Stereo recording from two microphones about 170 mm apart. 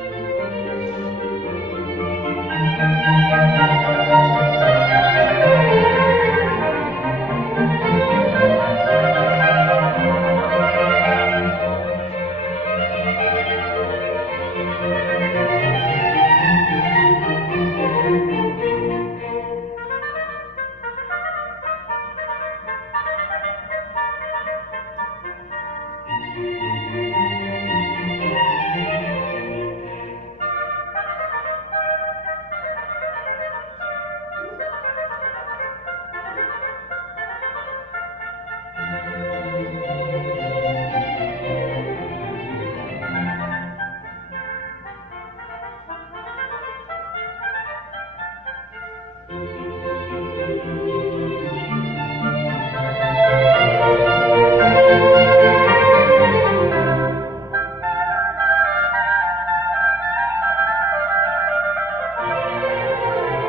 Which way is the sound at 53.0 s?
5° right (ahead or behind).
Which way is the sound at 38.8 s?
40° left (ahead or behind).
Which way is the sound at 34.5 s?
45° left (ahead or behind).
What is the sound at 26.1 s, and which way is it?
Music, 50° left (ahead or behind).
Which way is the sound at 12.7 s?
40° left (ahead or behind).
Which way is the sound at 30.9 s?
45° left (ahead or behind).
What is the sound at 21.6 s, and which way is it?
Music, 45° left (ahead or behind).